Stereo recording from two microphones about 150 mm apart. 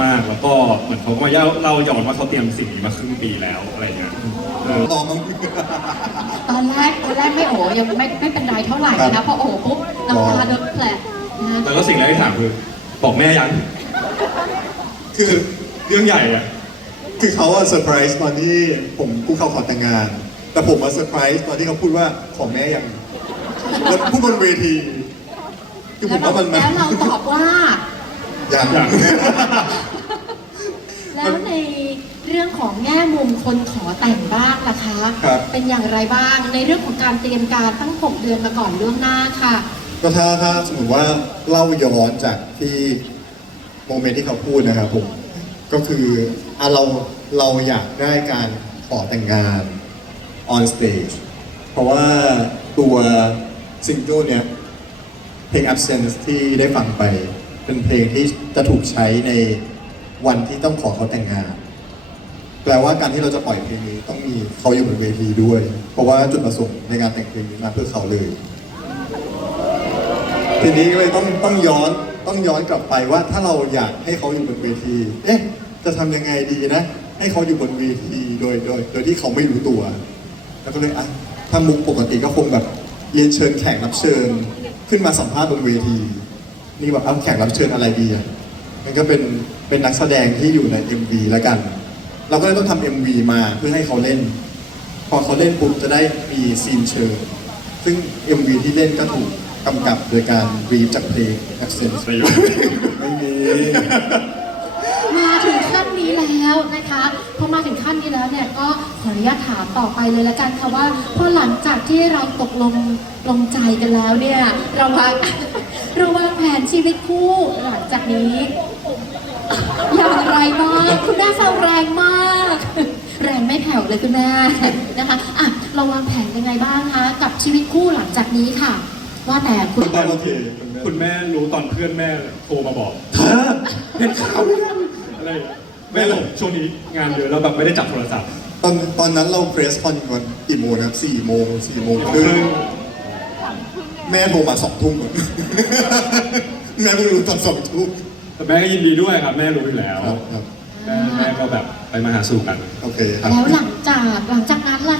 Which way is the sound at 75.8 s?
30° left (ahead or behind).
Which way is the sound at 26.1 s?
30° left (ahead or behind).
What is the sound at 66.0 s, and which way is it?
A man's voice, 30° left (ahead or behind).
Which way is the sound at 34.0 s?
35° left (ahead or behind).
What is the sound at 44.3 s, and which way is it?
A man's voice, 30° left (ahead or behind).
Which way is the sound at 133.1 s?
35° left (ahead or behind).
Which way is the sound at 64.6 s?
35° left (ahead or behind).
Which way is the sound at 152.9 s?
30° left (ahead or behind).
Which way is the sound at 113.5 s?
35° left (ahead or behind).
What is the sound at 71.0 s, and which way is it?
A man's voice, 30° left (ahead or behind).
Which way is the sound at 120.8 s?
30° left (ahead or behind).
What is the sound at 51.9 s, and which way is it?
A man's voice, 30° left (ahead or behind).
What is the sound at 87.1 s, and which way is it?
A man's voice, 30° left (ahead or behind).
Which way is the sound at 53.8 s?
40° left (ahead or behind).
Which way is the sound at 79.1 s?
35° left (ahead or behind).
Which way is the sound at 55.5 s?
35° left (ahead or behind).